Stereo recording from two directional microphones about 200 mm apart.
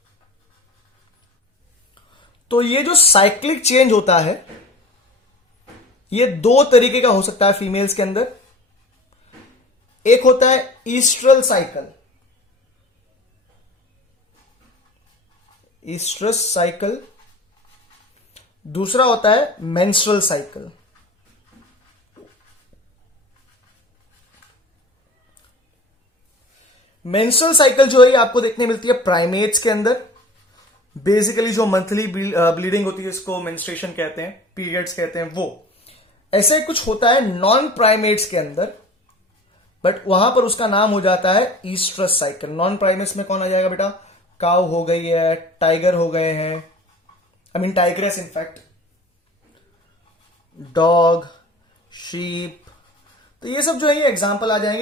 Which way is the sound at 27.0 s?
30° left (ahead or behind).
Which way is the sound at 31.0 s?
20° left (ahead or behind).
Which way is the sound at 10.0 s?
35° left (ahead or behind).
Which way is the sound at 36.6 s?
25° left (ahead or behind).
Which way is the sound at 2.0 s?
25° left (ahead or behind).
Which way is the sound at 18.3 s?
30° left (ahead or behind).